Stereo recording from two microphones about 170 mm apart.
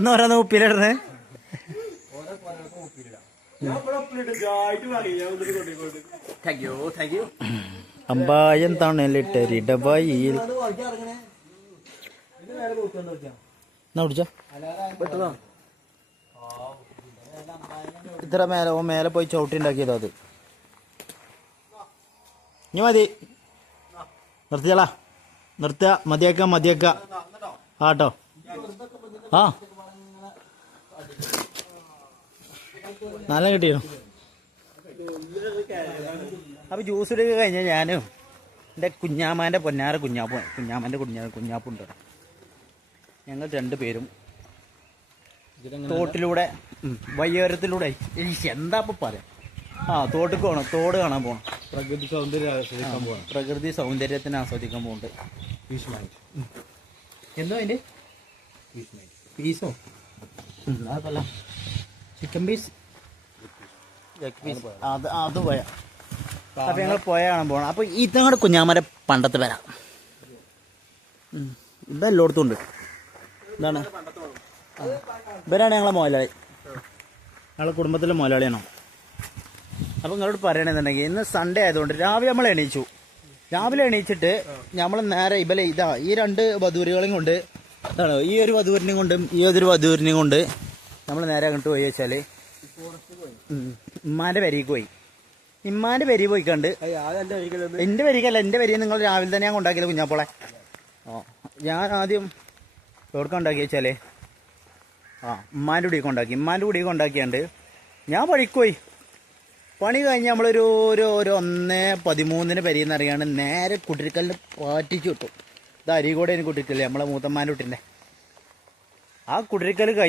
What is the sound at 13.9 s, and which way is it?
Speech, 30° right (ahead or behind).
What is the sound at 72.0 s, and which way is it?
Speech, 20° left (ahead or behind).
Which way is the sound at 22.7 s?
35° left (ahead or behind).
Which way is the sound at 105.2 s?
15° left (ahead or behind).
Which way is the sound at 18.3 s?
15° right (ahead or behind).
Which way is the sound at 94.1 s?
15° left (ahead or behind).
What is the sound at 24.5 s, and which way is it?
A man's voice, 35° left (ahead or behind).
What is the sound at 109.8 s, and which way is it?
A man's voice, 20° left (ahead or behind).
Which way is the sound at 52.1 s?
45° left (ahead or behind).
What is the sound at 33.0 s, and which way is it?
A man's voice, 40° left (ahead or behind).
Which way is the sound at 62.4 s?
10° left (ahead or behind).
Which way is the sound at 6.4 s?
10° right (ahead or behind).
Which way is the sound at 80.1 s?
Centre (ahead or behind).